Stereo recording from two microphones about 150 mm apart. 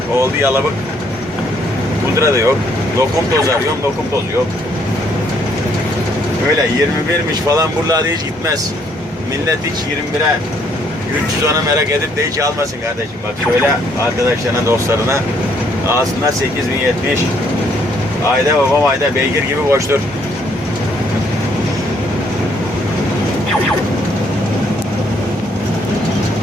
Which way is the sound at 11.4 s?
20° right (ahead or behind).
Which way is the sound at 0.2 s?
15° right (ahead or behind).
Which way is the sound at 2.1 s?
20° right (ahead or behind).